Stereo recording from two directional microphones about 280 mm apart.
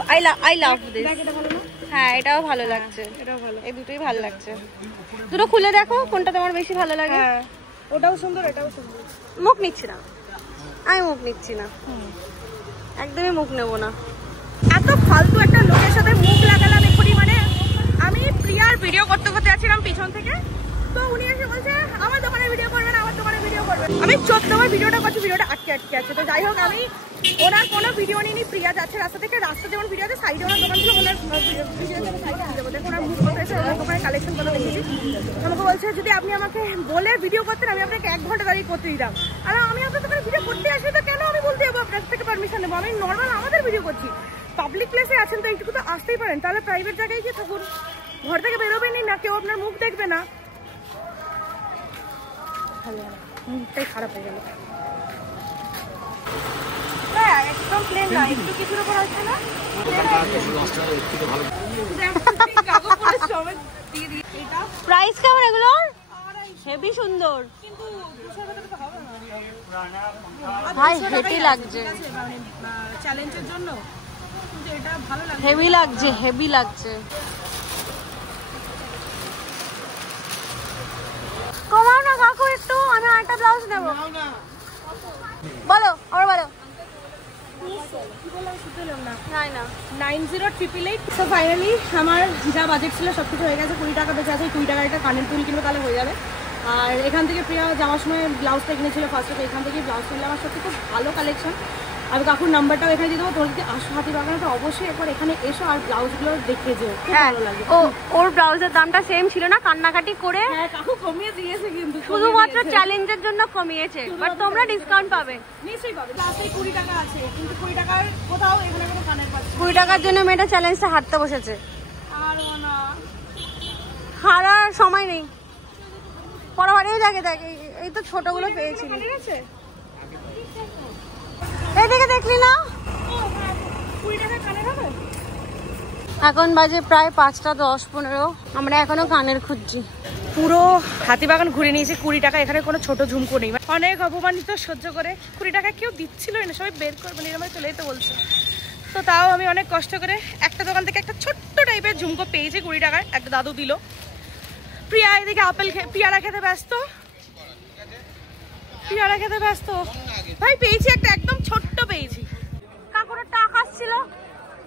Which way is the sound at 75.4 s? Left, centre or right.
Centre.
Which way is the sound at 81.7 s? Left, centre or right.
Centre.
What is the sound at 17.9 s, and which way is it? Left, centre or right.
Speech, centre.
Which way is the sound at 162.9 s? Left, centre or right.
Centre.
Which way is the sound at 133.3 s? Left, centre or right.
Left.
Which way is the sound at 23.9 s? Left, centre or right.
Centre.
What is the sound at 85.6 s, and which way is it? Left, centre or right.
A woman's voice, centre.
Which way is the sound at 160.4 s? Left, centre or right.
Centre.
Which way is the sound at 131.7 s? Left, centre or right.
Centre.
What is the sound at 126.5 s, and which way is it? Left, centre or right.
Speech, centre.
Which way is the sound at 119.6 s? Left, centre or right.
Centre.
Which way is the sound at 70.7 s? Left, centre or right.
Centre.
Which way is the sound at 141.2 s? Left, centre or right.
Centre.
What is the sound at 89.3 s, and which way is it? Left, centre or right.
Speech, centre.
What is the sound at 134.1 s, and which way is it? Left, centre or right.
Speech, left.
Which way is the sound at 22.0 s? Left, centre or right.
Centre.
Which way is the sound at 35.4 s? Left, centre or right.
Centre.